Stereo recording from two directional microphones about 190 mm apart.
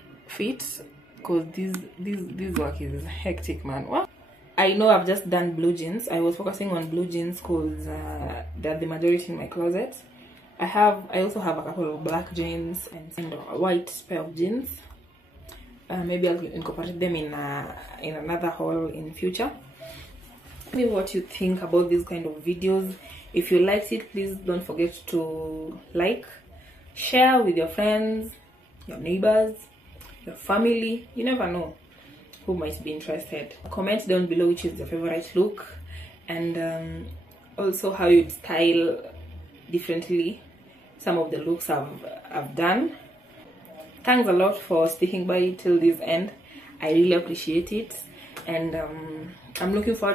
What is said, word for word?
fit, because this this this work is hectic, man. Well, I know I've just done blue jeans. I was focusing on blue jeans because uh, they're the majority in my closet. I have I also have a couple of black jeans and a white pair of jeans. Uh, maybe I'll incorporate them in uh, in another haul in future. Tell me what you think about these kind of videos. If you liked it, please don't forget to like, share with your friends, your neighbors, your family. You never know who might be interested. Comment down below which is your favorite look, and um, also how you'd style differently some of the looks I've, I've done. Thanks a lot for sticking by till this end. I really appreciate it, and um, I'm looking forward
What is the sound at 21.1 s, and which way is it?
Speech, centre (ahead or behind).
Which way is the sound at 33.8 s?
15° left (ahead or behind).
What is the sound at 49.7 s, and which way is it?
Speech, 10° left (ahead or behind).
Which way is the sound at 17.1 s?
15° left (ahead or behind).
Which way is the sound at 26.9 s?
10° left (ahead or behind).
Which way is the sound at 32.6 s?
10° left (ahead or behind).